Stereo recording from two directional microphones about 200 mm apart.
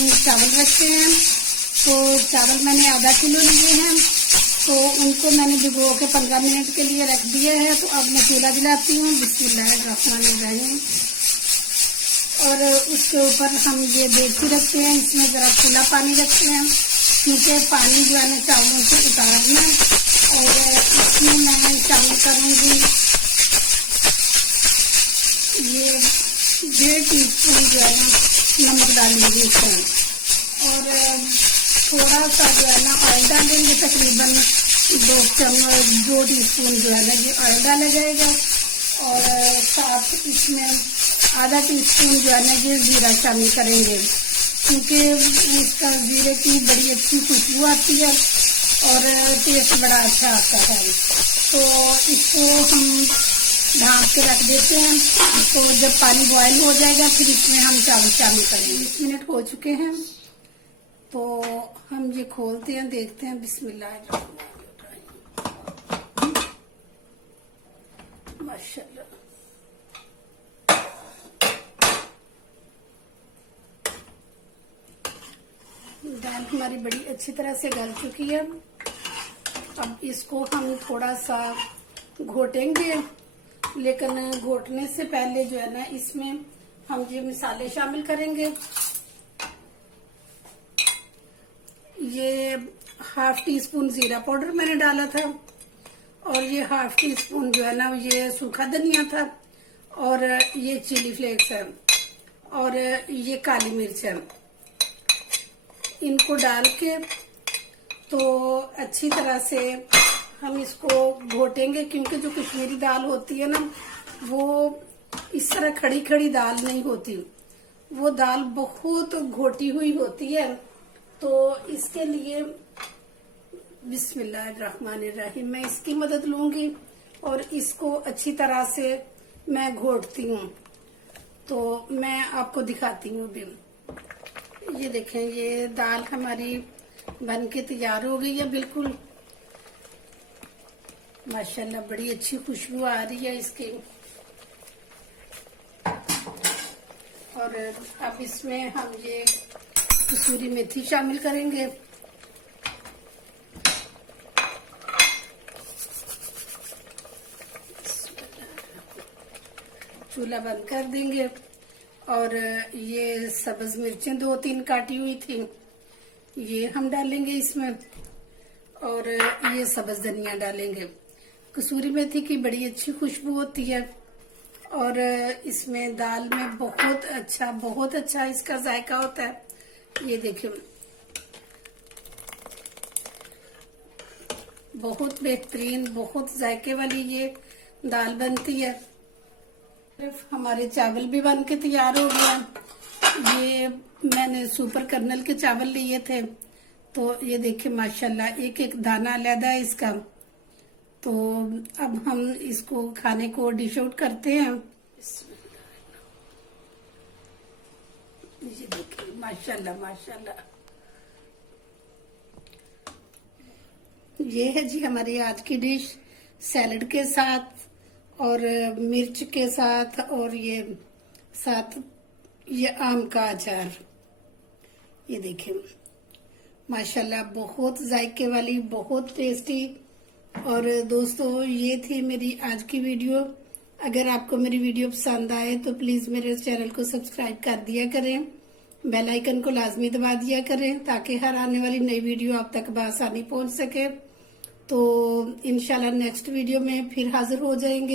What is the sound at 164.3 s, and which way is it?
A woman's voice, 45° right (ahead or behind).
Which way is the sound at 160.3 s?
55° right (ahead or behind).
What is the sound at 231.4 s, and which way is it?
A woman's voice, 50° right (ahead or behind).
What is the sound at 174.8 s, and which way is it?
A woman's voice, 50° right (ahead or behind).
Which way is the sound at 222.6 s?
55° right (ahead or behind).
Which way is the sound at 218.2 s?
55° right (ahead or behind).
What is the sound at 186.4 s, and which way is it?
A woman's voice, 55° right (ahead or behind).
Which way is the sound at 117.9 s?
45° right (ahead or behind).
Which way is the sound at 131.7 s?
40° right (ahead or behind).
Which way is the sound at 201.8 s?
55° right (ahead or behind).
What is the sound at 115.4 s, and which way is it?
Speech, 45° right (ahead or behind).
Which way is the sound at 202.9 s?
55° right (ahead or behind).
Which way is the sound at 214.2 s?
55° right (ahead or behind).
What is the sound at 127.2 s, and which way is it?
Speech, 35° right (ahead or behind).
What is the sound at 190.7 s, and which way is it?
A woman's voice, 55° right (ahead or behind).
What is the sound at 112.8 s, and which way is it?
Speech, 40° right (ahead or behind).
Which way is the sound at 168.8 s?
55° right (ahead or behind).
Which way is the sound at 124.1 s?
45° right (ahead or behind).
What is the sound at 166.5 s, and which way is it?
A woman's voice, 50° right (ahead or behind).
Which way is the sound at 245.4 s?
40° right (ahead or behind).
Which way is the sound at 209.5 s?
60° left (ahead or behind).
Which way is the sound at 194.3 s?
55° right (ahead or behind).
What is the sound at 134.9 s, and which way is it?
Speech, 50° right (ahead or behind).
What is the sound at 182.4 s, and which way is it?
Boiling, centre (ahead or behind).